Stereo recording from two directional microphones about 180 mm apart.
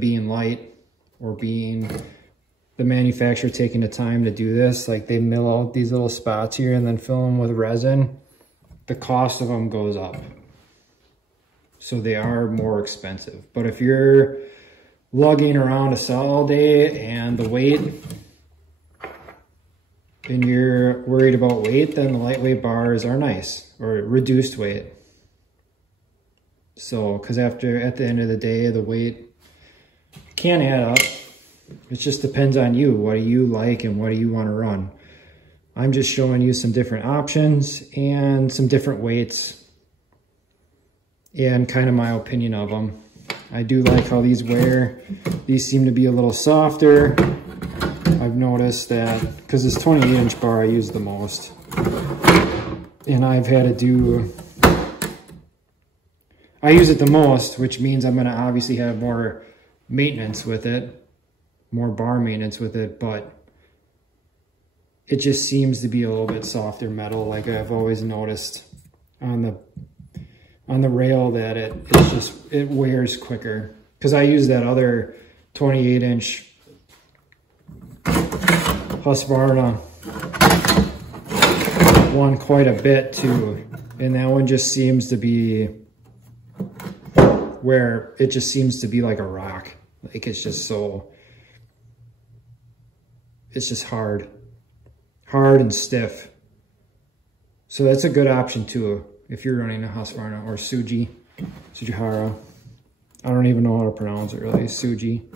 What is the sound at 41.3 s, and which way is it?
A man's voice, 15° right (ahead or behind).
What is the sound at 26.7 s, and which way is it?
A man's voice, 15° right (ahead or behind).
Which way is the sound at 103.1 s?
15° right (ahead or behind).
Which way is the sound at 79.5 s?
15° right (ahead or behind).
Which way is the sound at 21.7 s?
15° right (ahead or behind).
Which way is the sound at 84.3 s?
15° right (ahead or behind).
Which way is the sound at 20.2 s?
15° right (ahead or behind).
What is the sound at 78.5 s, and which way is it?
Drawer open or close, 15° right (ahead or behind).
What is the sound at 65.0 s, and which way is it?
Speech, 15° right (ahead or behind).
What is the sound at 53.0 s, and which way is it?
Speech, 15° right (ahead or behind).